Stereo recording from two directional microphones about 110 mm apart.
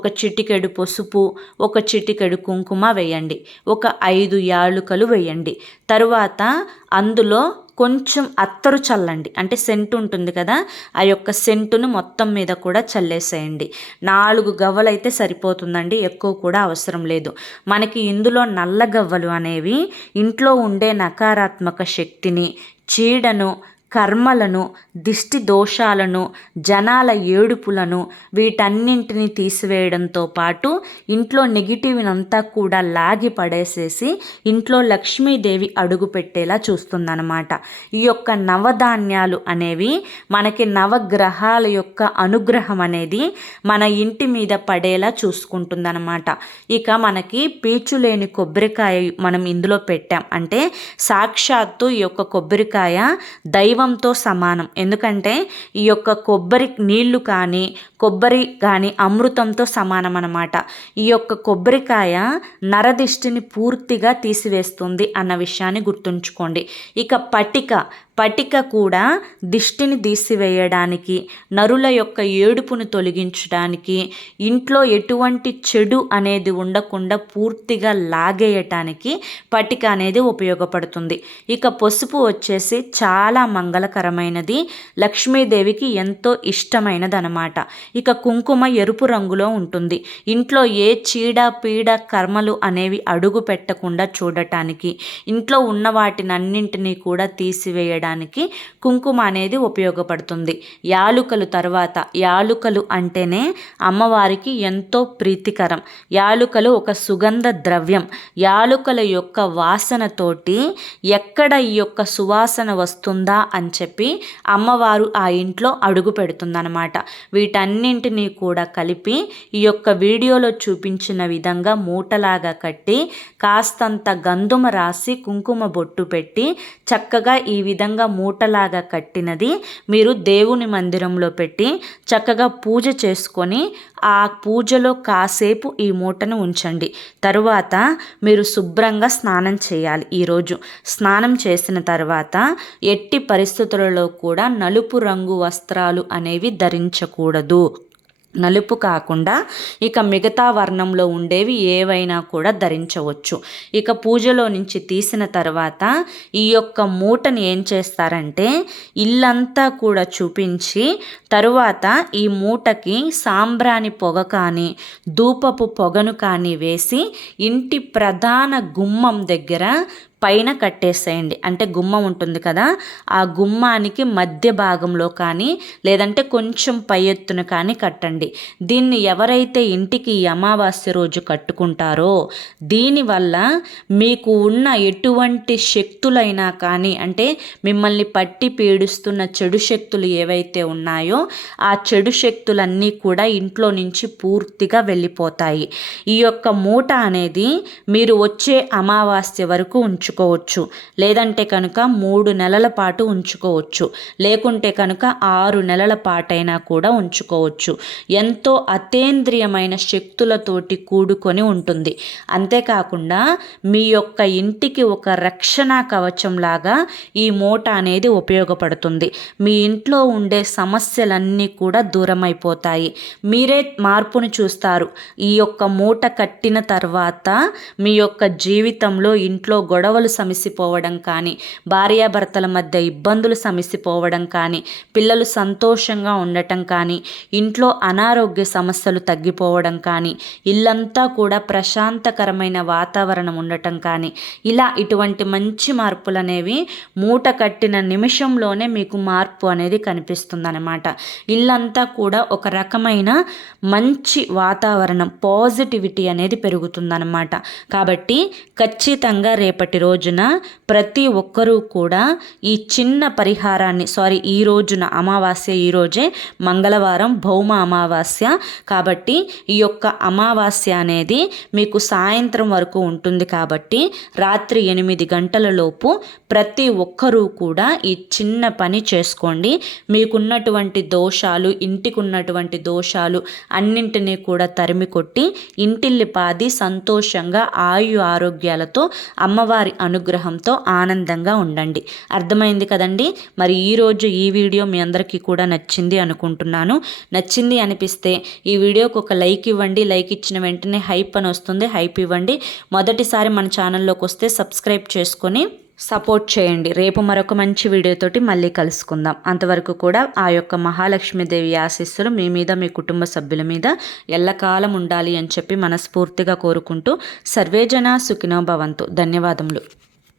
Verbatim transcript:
ఒక చిటికెడు పసుపు, ఒక చిటికెడు కుంకుమ వేయండి. ఒక ఐదు యాలకులు వేయండి. తరువాత అందులో కొంచెం అత్తరు చల్లండి. అంటే సెంటు ఉంటుంది కదా, ఆ యొక్క సెంటును మొత్తం మీద కూడా చల్లేసేయండి. నాలుగు గవ్వలు అయితే సరిపోతుందండి, ఎక్కువ కూడా అవసరం లేదు. మనకి ఇందులో నల్ల గవ్వలు అనేవి ఇంట్లో ఉండే నకారాత్మక శక్తిని, చీడను, కర్మలను, దిష్టి దోషాలను, జనాల ఏడుపులను వీటన్నింటిని తీసివేయడంతో పాటు ఇంట్లో నెగిటివ్నంతా కూడా లాగి పడేసేసి ఇంట్లో లక్ష్మీదేవి అడుగు పెట్టేలా చూస్తుందన్నమాట. ఈ యొక్క నవధాన్యాలు అనేవి మనకి నవగ్రహాల యొక్క అనుగ్రహం అనేది మన ఇంటి మీద పడేలా చూసుకుంటుందన్నమాట. ఇక మనకి పీచు లేని కొబ్బరికాయ మనం ఇందులో పెట్టాం అంటే సాక్షాత్తు ఈ యొక్క కొబ్బరికాయ దైవ తో సమానం. ఎందుకంటే ఈ యొక్క కొబ్బరి నీళ్లు కానీ కొబ్బరి కానీ అమృతంతో సమానం అన్నమాట. ఈ యొక్క కొబ్బరికాయ నరదిష్టిని పూర్తిగా తీసివేస్తుంది అన్న విషయాన్ని గుర్తుంచుకోండి. ఇక పటిక పటిక కూడా దిష్టిని తీసివేయడానికి, నరుల యొక్క ఏడుపును తొలగించడానికి, ఇంట్లో ఎటువంటి చెడు అనేది ఉండకుండా పూర్తిగా లాగేయటానికి పటిక అనేది ఉపయోగపడుతుంది. ఇక పసుపు వచ్చేసి చాలా మంగళకరమైనది, లక్ష్మీదేవికి ఎంతో ఇష్టమైనది అన్నమాట. ఇక కుంకుమ ఎరుపు రంగులో ఉంటుంది. ఇంట్లో ఏ చీడ పీడ కర్మలు అనేవి అడుగు పెట్టకుండా చూడటానికి, ఇంట్లో ఉన్న వాటిని అన్నింటినీ కూడా తీసివేయడానికి కుంకుమ అనేది ఉపయోగపడుతుంది. యాలుకలు తర్వాత యాలుకలు అంటేనే అమ్మవారికి ఎంతో ప్రీతికరం. యాలుకలు ఒక సుగంధ ద్రవ్యం. యాలుకల యొక్క వాసనతోటి ఎక్కడ ఈ యొక్క సువాసన వస్తుందా అని చెప్పి అమ్మవారు ఆ ఇంట్లో అడుగు పెడుతుందన్నమాట. వీటన్నింటినీ కూడా కలిపి ఈ యొక్క వీడియోలో చూపించిన విధంగా మూటలాగా కట్టి కాస్తంత గంధుమ రాసి కుంకుమ బొట్టు పెట్టి చక్కగా ఈ విధంగా మూటలాగా కట్టినది మీరు దేవుని మందిరంలో పెట్టి చక్కగా పూజ చేసుకొని ఆ పూజలో కాసేపు ఈ మూటను ఉంచండి. తరువాత మీరు శుభ్రంగా స్నానం చేయాలి. ఈరోజు స్నానం చేసిన తర్వాత ఎట్టి పరిస్థితులలో కూడా నలుపు రంగు వస్త్రాలు అనేవి ధరించకూడదు. నలుపు కాకుండా ఇక మిగతా వర్ణంలో ఉండేవి ఏవైనా కూడా ధరించవచ్చు. ఇక పూజలో నుంచి తీసిన తర్వాత ఈ యొక్క మూటని ఏం చేస్తారంటే ఇల్లంతా కూడా చూపించి తరువాత ఈ మూటకి సాంబ్రాణి పొగ కానీ ధూపపు పొగను కానీ వేసి ఇంటి ప్రధాన గుమ్మం దగ్గర పైన కట్టేసేయండి. అంటే గుమ్మం ఉంటుంది కదా, ఆ గుమ్మానికి మధ్య భాగంలో కానీ లేదంటే కొంచెం పై ఎత్తున కానీ కట్టండి. దీన్ని ఎవరైతే ఇంటికి ఈ అమావాస్య రోజు కట్టుకుంటారో దీనివల్ల మీకు ఉన్న ఎటువంటి శక్తులైనా కానీ, అంటే మిమ్మల్ని పట్టి పీడిస్తున్న చెడు శక్తులు ఏవైతే ఉన్నాయో ఆ చెడు శక్తులన్నీ కూడా ఇంట్లో నుంచి పూర్తిగా వెళ్ళిపోతాయి. ఈ యొక్క మూట అనేది మీరు వచ్చే అమావాస్య వరకు ఉంచుకోవచ్చు, లేదంటే కనుక మూడు నెలల పాటు ఉంచుకోవచ్చు, లేకుంటే కనుక ఆరు నెలల పాటైనా కూడా ఉంచుకోవచ్చు. ఎంతో అతేంద్రియమైన శక్తులతోటి కూడుకొని ఉంటుంది. అంతేకాకుండా మీ యొక్క ఇంటికి ఒక రక్షణ కవచంలాగా ఈ మూట అనేది ఉపయోగపడుతుంది. మీ ఇంట్లో ఉండే సమస్యలన్నీ కూడా దూరమైపోతాయి. మీరే మార్పును చూస్తారు. ఈ యొక్క మూట కట్టిన తర్వాత మీ యొక్క జీవితంలో ఇంట్లో గొడవలు సమసిపోవడం కానీ, భార్యాభర్తల మధ్య ఇబ్బందులు సమసిపోవడం కానీ, పిల్లలు సంతోషంగా ఉండటం కానీ, ఇంట్లో అనారోగ్య సమస్యలు తగ్గిపోవడం కానీ, ఇల్లంతా కూడా ప్రశాంతకరమైన వాతావరణం ఉండటం కానీ, ఇలా ఇటువంటి మంచి మార్పులు అనేవి మూట కట్టిన నిమిషంలోనే మీకు మార్పు అనేది కనిపిస్తుంది అన్నమాట. ఇల్లంతా కూడా ఒక రకమైన మంచి వాతావరణం, పాజిటివిటీ అనేది పెరుగుతుందన్నమాట. కాబట్టి ఖచ్చితంగా రేపటి రోజున ప్రతి ఒక్కరూ కూడా ఈ చిన్న పరిహారాన్ని, సారీ ఈ రోజున అమావాస్య, ఈ రోజే మంగళవారం భౌమ అమావాస్య కాబట్టి ఈ యొక్క అమావాస్య అనేది మీకు సాయంత్రం వరకు ఉంటుంది. కాబట్టి రాత్రి ఎనిమిది గంటల లోపు ప్రతి ఒక్కరూ కూడా ఈ చిన్న పని చేసుకోండి. మీకున్నటువంటి దోషాలు, ఇంటికి ఉన్నటువంటి దోషాలు అన్నింటినీ కూడా తరిమి కొట్టి ఇంటిల్లిపాది సంతోషంగా ఆయు ఆరోగ్యాలతో అమ్మవారి అనుగ్రహంతో ఆనందంగా ఉండండి. అర్థమైంది కదండి. మరి ఈరోజు ఈ వీడియో మీ అందరికీ కూడా నచ్చింది అనుకుంటున్నాను. నచ్చింది అనిపిస్తే ఈ వీడియోకి ఒక లైక్ ఇవ్వండి. లైక్ ఇచ్చిన వెంటనే హైప్ అని వస్తుంది, హైప్ ఇవ్వండి. మొదటిసారి మన ఛానల్లోకి వస్తే సబ్స్క్రైబ్ చేసుకొని సపోర్ట్ చేయండి. రేపు మరొక మంచి వీడియోతోటి మళ్ళీ కలుసుకుందాం. అంతవరకు కూడా ఆ యొక్క మహాలక్ష్మీదేవి ఆశీస్సులు మీ మీద, మీ కుటుంబ సభ్యుల మీద ఎల్లకాలం ఉండాలి అని చెప్పి మనస్ఫూర్తిగా కోరుకుంటూ సర్వే జనా సుఖినో భవంతు. ధన్యవాదములు.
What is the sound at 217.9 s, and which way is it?
Speech, 45° right (ahead or behind).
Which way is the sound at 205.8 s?
45° right (ahead or behind).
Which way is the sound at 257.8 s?
60° right (ahead or behind).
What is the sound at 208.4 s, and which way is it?
Speech, 55° right (ahead or behind).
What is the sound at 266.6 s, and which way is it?
Speech, 50° right (ahead or behind).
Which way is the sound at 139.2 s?
20° left (ahead or behind).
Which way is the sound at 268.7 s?
35° right (ahead or behind).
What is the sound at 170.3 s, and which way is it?
A woman's voice, 15° left (ahead or behind).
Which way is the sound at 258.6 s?
45° right (ahead or behind).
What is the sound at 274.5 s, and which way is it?
Speech, 35° right (ahead or behind).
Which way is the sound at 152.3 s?
5° right (ahead or behind).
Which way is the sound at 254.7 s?
40° right (ahead or behind).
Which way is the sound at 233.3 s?
5° right (ahead or behind).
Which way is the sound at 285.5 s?
25° right (ahead or behind).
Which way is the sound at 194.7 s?
5° right (ahead or behind).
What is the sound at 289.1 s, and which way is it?
Speech, 20° right (ahead or behind).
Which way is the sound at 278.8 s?
55° right (ahead or behind).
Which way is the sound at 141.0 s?
10° right (ahead or behind).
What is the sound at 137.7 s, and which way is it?
A woman's voice, 20° right (ahead or behind).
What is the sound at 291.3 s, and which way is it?
A woman's voice, 35° right (ahead or behind).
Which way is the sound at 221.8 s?
40° right (ahead or behind).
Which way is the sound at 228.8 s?
20° right (ahead or behind).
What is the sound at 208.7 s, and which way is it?
Speech, 40° right (ahead or behind).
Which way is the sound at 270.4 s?
70° right (ahead or behind).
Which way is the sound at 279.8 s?
30° right (ahead or behind).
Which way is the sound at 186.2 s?
25° right (ahead or behind).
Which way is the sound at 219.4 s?
15° right (ahead or behind).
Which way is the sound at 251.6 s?
30° right (ahead or behind).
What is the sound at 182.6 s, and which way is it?
A woman's voice, 40° right (ahead or behind).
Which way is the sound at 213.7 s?
30° right (ahead or behind).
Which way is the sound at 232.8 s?
35° right (ahead or behind).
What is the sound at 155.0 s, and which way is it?
A woman's voice, 5° right (ahead or behind).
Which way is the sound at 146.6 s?
30° right (ahead or behind).